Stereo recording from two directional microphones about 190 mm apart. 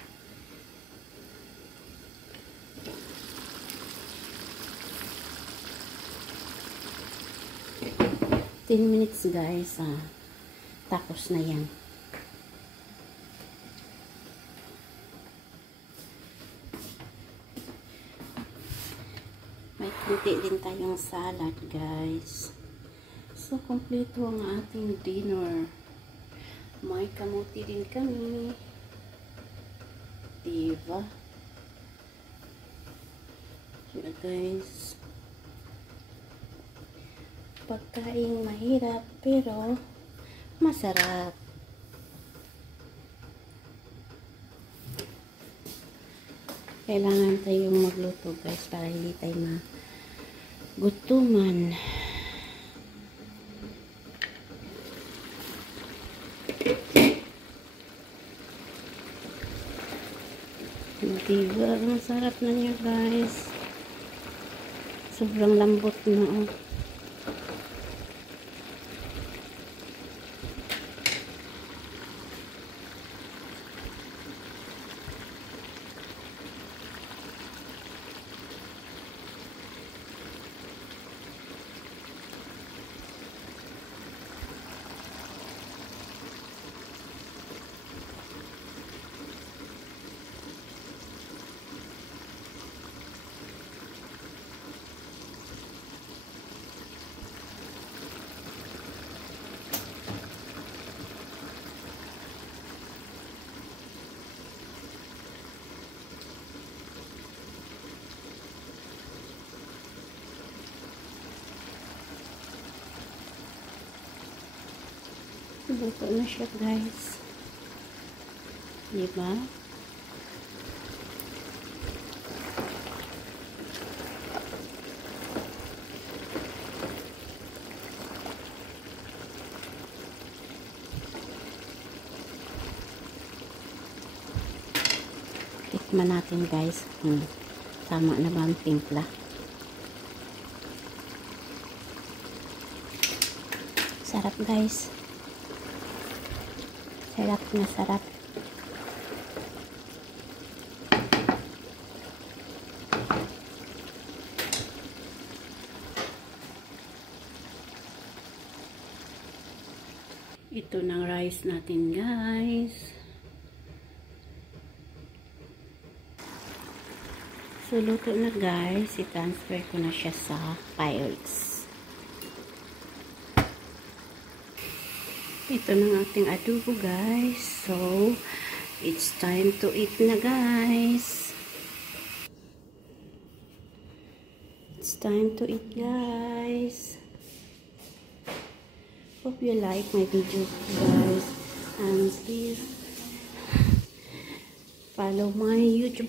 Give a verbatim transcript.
ten minutes guys, ah. Tapos na yan. May kunti din tayong salad guys. So, kompleto ang ating dinner. May kamuti din kami. Diba? Yeah, guys. Pagkain mahirap, pero masarap. Kailangan tayong magluto guys para hindi tayo magutuman. Diba? Masarap na niya guys. Sobrang lambot na oh. Luto na siya guys. Diba? Tikman natin guys. Hmm. Tama na ba ang timpla? Sarap guys. Sarap na sarap. Ito ng rice natin guys. So luto na guys. I-transfer ko na siya sa Pyrex. Ito na ating adobo guys. So, it's time to eat na guys. It's time to eat guys. Hope you like my video guys. And please follow my YouTube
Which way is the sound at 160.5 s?
20° left (ahead or behind).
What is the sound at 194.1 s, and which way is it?
Sniff, 5° right (ahead or behind).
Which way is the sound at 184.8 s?
5° right (ahead or behind).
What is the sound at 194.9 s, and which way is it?
A woman's voice, 10° right (ahead or behind).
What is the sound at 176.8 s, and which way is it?
Speech, centre (ahead or behind).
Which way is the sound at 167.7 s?
5° left (ahead or behind).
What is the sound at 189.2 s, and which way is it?
Speech, centre (ahead or behind).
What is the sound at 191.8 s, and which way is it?
A woman's voice, 10° right (ahead or behind).